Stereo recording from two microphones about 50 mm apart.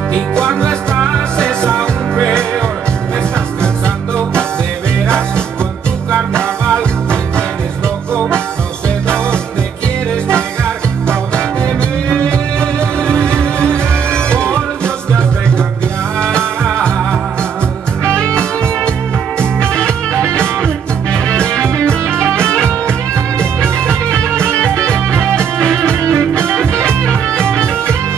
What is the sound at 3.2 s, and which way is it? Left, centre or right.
Music, centre.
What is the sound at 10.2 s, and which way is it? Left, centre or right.
Music, right.